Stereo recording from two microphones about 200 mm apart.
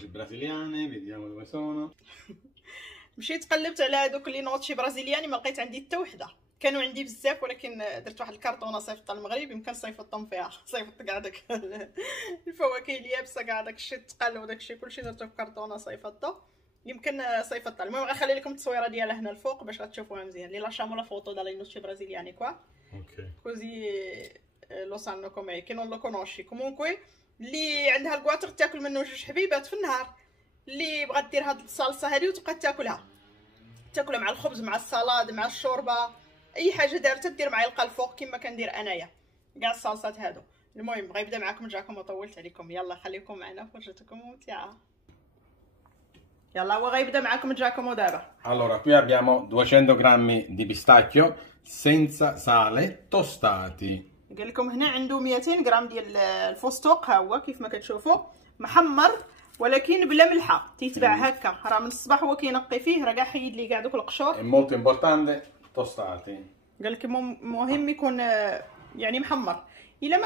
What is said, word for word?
البرازيلياني vediamo dove sono. مشيت قلبت على هذوك لي نوتشي برازيلياني ما لقيت عندي حتى وحده، كانوا عندي بزاف ولكن درت واحد الكارطونه صيفطتها للمغرب يمكن صيفطتهم فيها، صيفطت كاع داك الفواكه اليابسه كاع داكشي الثقل وداكشي كلشي درته في كارطونه صيفطته يمكن صيفطتها. المهم غنخلي لكم التصويره ديالها هنا الفوق باش غتشوفوها مزيان. لي لاشامو لا foto dalle noci brasiliane qua. Ok. Così lo sanno come chi non lo conosci. Comunque اللي عندها الكواتر تاكل منه جوج حبيبات في النهار، اللي بغات دير هاد الصلصه هذه وتبقى تاكلها تاكلها مع الخبز مع السلطه مع الشوربه اي حاجه دارتها دير معلقه الفوق كما كندير انايا كاع الصلصات هادو. المهم غيبدا معكم نرجعكم وطولت عليكم، يلا خليكم معنا فرجتكم ممتعه. يلا هو غيبدا معكم نرجعكم دابا. Allora qui abbiamo duecento grammi di pistacchio senza sale tostati. قال لكم هنا عنده مئتين غرام ديال الفستق، ها هو كيف ما كتشوفوا محمر ولكن بلا ملحه، تيتباع هكا راه من الصباح هو كينقي فيه راه كاع حيد لي كاع دوك القشور. molto importante tostati. قال لك مهم يكون يعني محمر. الا ما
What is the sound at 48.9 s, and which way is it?
Speech, 30° left (ahead or behind).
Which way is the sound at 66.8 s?
10° right (ahead or behind).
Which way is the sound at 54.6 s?
15° right (ahead or behind).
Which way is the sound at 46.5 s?
15° right (ahead or behind).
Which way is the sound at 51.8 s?
40° left (ahead or behind).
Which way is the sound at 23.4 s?
5° right (ahead or behind).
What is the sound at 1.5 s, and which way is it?
Speech, 10° right (ahead or behind).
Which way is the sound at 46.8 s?
10° right (ahead or behind).